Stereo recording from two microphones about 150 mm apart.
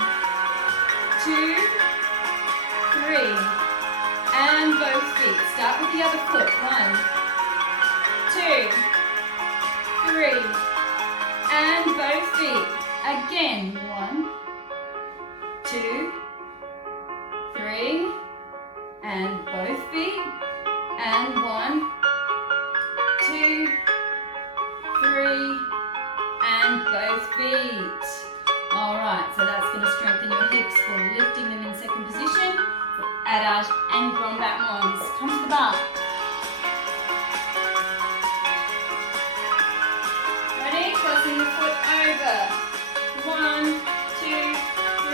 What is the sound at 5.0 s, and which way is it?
Speech, 40° right (ahead or behind).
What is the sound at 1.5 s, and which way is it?
Music, 25° right (ahead or behind).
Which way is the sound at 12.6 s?
25° right (ahead or behind).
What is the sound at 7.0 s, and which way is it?
Music, 40° right (ahead or behind).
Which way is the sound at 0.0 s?
40° right (ahead or behind).